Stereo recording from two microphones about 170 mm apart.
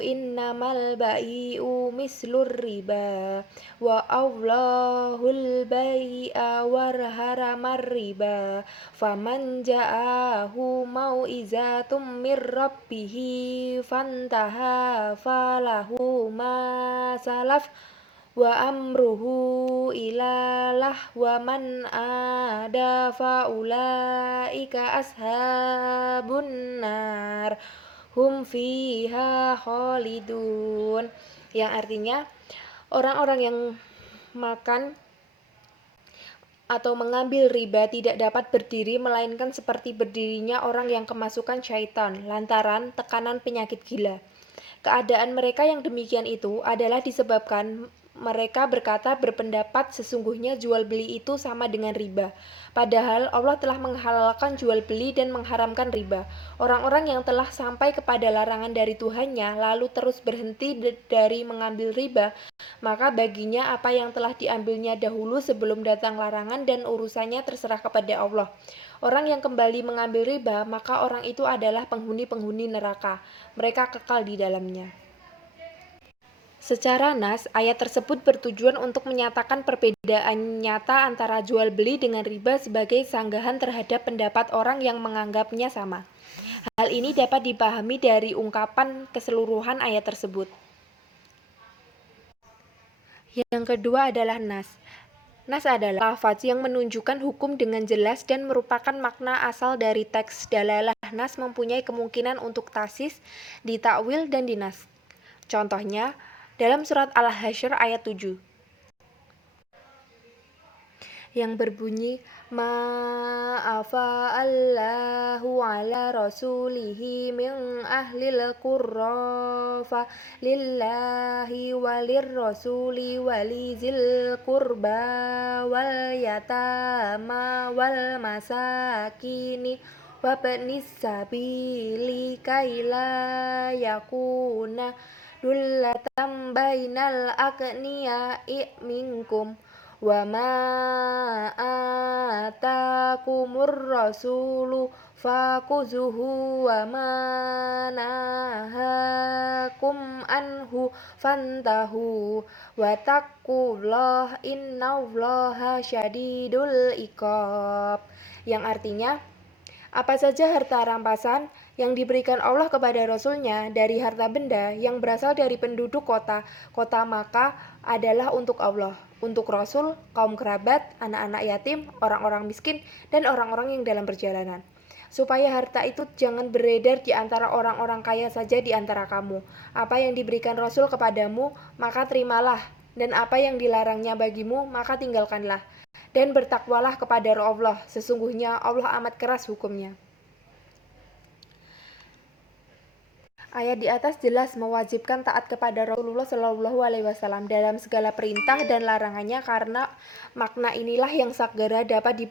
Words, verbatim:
innamal bai'u mislur riba wa Allahul bai'a war haramar riba faman ja'ahu mau'izatum mir rabbihi fantaha falahu ma salaf wa amruhu ilalah wa man ada faulaika ashabun nar hum fiha khalidun, yang artinya orang-orang yang makan atau mengambil riba tidak dapat berdiri melainkan seperti berdirinya orang yang kemasukan syaitan lantaran tekanan penyakit gila. Keadaan mereka yang demikian itu adalah disebabkan mereka berkata berpendapat sesungguhnya jual beli itu sama dengan riba. Padahal Allah telah menghalalkan jual beli dan mengharamkan riba. Orang-orang yang telah sampai kepada larangan dari Tuhannya lalu terus berhenti dari mengambil riba, maka baginya apa yang telah diambilnya dahulu sebelum datang larangan dan urusannya terserah kepada Allah. Orang yang kembali mengambil riba, maka orang itu adalah penghuni-penghuni neraka. Mereka kekal di dalamnya. Secara nas, ayat tersebut bertujuan untuk menyatakan perbedaan nyata antara jual beli dengan riba sebagai sanggahan terhadap pendapat orang yang menganggapnya sama. Hal ini dapat dipahami dari ungkapan keseluruhan ayat tersebut. Yang kedua adalah nas. Nas adalah lafaz yang menunjukkan hukum dengan jelas dan merupakan makna asal dari teks. Dalalah nas mempunyai kemungkinan untuk tasis, ditakwil, dan dinas. Contohnya, dalam surat Al-Hasyr ayat tujuh yang berbunyi ma'afa Allahu ala rasulihi min ahlil qurra fa lillahi walir rasuli walizil qurba wal yatama wal masakini wabnis sabili kaila yakuna dullatam bainal aqniya'i minkum wa ma atakumur rasulu fakuzuhu wa ma nahakum anhu fantahu wa taqullaha innallaha syadidul iqab, yang artinya apa saja harta rampasan yang diberikan Allah kepada Rasul-Nya dari harta benda yang berasal dari penduduk kota, kota maka adalah untuk Allah, untuk Rasul, kaum kerabat, anak-anak yatim, orang-orang miskin, dan orang-orang yang dalam perjalanan. Supaya harta itu jangan beredar di antara orang-orang kaya saja di antara kamu. Apa yang diberikan Rasul kepadamu, maka terimalah, dan apa yang dilarangnya bagimu, maka tinggalkanlah. Dan bertakwalah kepada Allah, sesungguhnya Allah amat keras hukumnya. Ayat di atas jelas mewajibkan taat kepada Rasulullah shallallahu alaihi wasallam dalam segala perintah dan larangannya, karena makna inilah yang segera dapat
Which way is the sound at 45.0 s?
30° left (ahead or behind).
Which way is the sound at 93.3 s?
Centre (ahead or behind).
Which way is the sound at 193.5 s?
20° left (ahead or behind).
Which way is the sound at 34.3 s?
30° left (ahead or behind).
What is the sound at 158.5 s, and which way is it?
A woman's voice, 15° left (ahead or behind).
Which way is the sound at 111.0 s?
15° left (ahead or behind).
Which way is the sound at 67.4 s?
30° left (ahead or behind).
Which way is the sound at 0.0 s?
35° left (ahead or behind).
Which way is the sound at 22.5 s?
30° left (ahead or behind).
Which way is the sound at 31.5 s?
40° left (ahead or behind).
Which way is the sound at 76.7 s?
30° left (ahead or behind).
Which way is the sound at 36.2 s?
30° left (ahead or behind).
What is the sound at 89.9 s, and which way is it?
Speech, 35° left (ahead or behind).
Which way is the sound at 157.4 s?
25° left (ahead or behind).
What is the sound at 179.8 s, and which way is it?
A woman's voice, 15° left (ahead or behind).